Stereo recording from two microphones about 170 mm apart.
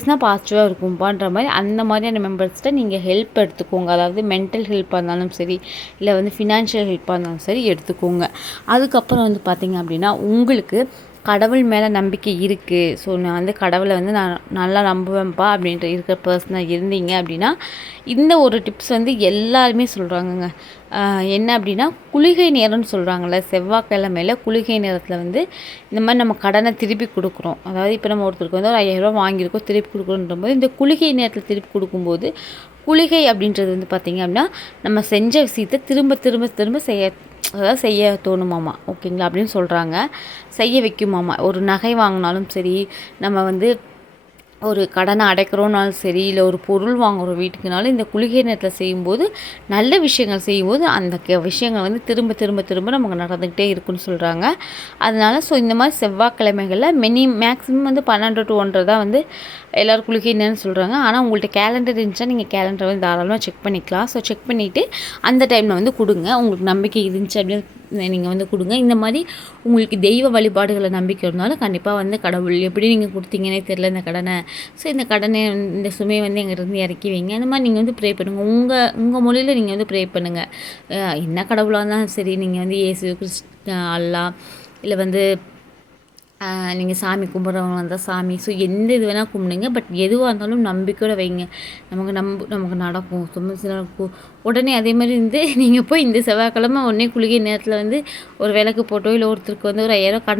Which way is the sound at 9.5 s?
15° right (ahead or behind).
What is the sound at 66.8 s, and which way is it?
A woman's voice, centre (ahead or behind).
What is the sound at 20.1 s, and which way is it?
A woman's voice, centre (ahead or behind).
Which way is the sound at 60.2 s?
5° right (ahead or behind).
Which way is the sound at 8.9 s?
30° right (ahead or behind).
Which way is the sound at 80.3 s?
Centre (ahead or behind).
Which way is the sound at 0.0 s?
10° right (ahead or behind).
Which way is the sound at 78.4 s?
10° right (ahead or behind).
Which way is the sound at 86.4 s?
5° right (ahead or behind).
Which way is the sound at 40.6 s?
10° right (ahead or behind).